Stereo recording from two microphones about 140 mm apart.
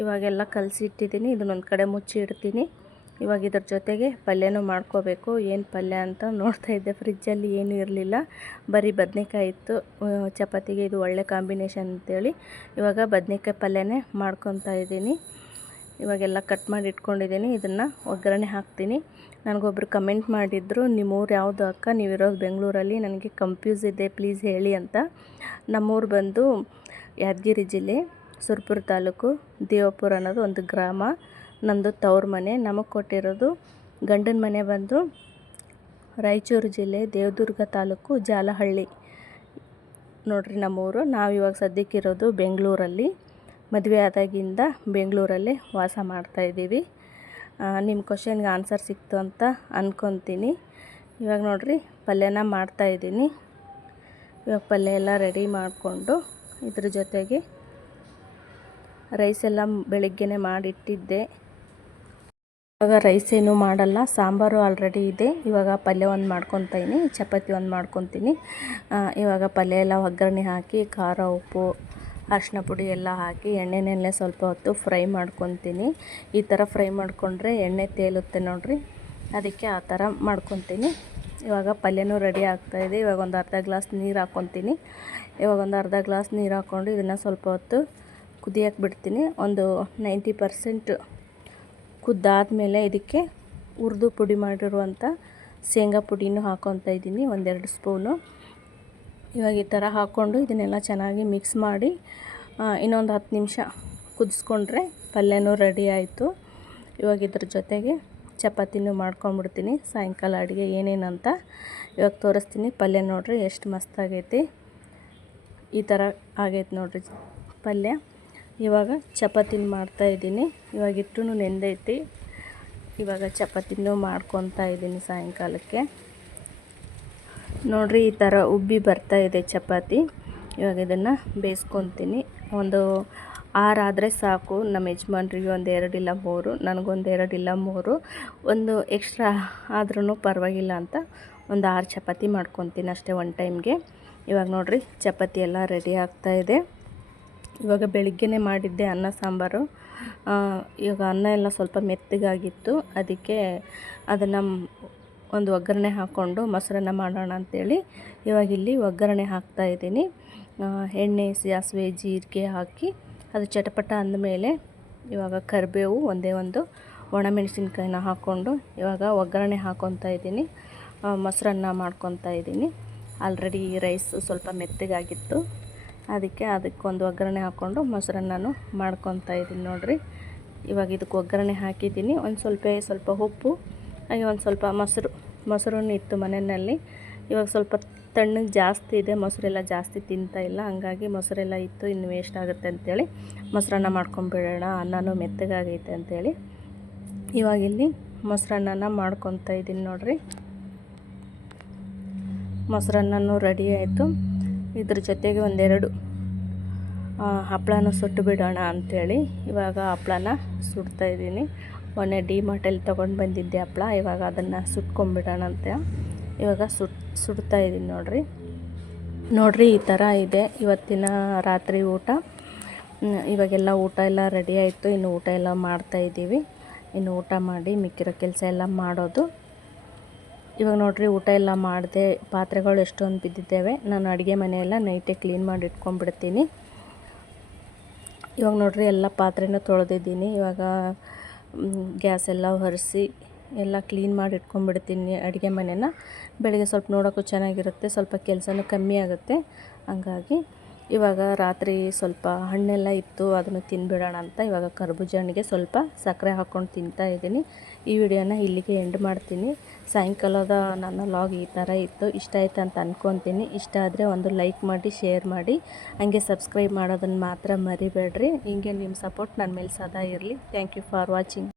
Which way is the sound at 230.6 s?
25° left (ahead or behind).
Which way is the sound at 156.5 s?
10° left (ahead or behind).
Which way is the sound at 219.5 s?
45° left (ahead or behind).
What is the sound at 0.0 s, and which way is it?
Speech, 10° left (ahead or behind).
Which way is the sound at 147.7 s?
20° left (ahead or behind).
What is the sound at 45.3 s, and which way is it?
A woman's voice, 25° left (ahead or behind).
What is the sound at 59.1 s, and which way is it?
A woman's voice, 25° left (ahead or behind).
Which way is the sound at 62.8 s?
25° left (ahead or behind).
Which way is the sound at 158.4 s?
10° left (ahead or behind).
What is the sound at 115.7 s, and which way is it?
A woman's voice, 30° left (ahead or behind).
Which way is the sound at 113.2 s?
30° left (ahead or behind).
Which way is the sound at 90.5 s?
25° left (ahead or behind).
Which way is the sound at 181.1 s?
5° left (ahead or behind).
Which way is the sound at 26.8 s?
20° left (ahead or behind).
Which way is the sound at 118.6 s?
40° left (ahead or behind).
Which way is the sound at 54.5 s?
20° left (ahead or behind).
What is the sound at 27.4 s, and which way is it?
A woman's voice, 25° left (ahead or behind).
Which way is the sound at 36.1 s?
20° left (ahead or behind).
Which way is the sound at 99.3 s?
30° left (ahead or behind).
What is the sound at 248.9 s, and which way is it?
A woman's voice, 35° left (ahead or behind).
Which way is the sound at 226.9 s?
25° left (ahead or behind).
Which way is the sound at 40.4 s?
15° left (ahead or behind).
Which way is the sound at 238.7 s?
25° left (ahead or behind).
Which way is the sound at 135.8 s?
10° left (ahead or behind).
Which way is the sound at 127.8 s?
15° left (ahead or behind).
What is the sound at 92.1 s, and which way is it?
A woman's voice, 35° left (ahead or behind).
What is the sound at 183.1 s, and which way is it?
A woman's voice, 5° left (ahead or behind).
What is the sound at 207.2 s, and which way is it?
A woman's voice, 15° left (ahead or behind).